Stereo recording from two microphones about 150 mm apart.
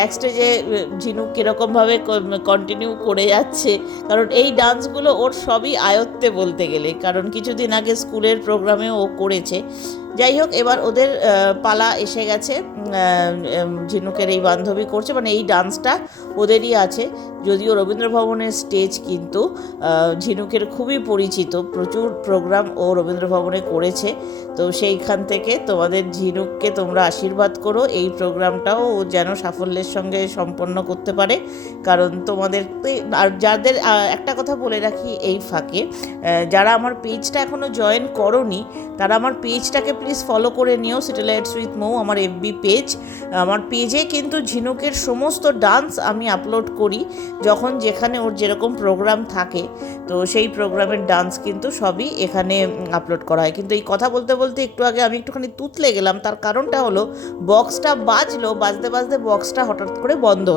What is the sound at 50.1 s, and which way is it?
Speech, 15° left (ahead or behind).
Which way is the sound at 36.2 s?
15° left (ahead or behind).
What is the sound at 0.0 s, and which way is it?
Speech, 25° left (ahead or behind).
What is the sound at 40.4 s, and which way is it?
Speech, 20° left (ahead or behind).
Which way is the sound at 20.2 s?
25° left (ahead or behind).